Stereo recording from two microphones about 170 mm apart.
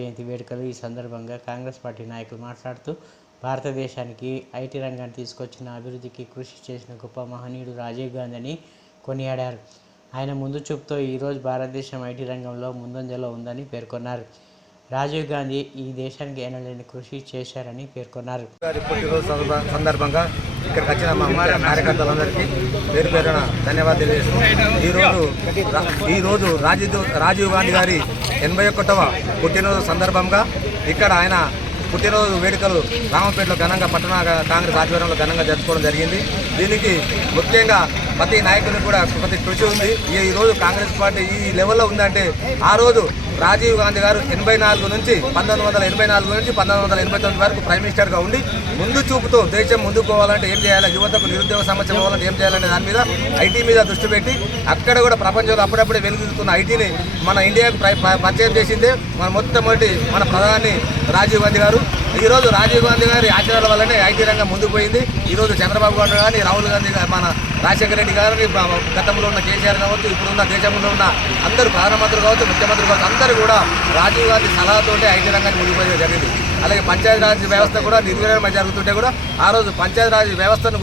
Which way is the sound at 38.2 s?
20° right (ahead or behind).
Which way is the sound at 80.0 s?
25° right (ahead or behind).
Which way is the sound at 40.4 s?
15° right (ahead or behind).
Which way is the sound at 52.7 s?
20° right (ahead or behind).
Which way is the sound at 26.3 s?
10° right (ahead or behind).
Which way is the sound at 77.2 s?
25° right (ahead or behind).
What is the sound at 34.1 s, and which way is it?
Speech, 20° right (ahead or behind).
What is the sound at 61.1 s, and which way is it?
Speech, 20° right (ahead or behind).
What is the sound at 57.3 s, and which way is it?
Speech, 20° right (ahead or behind).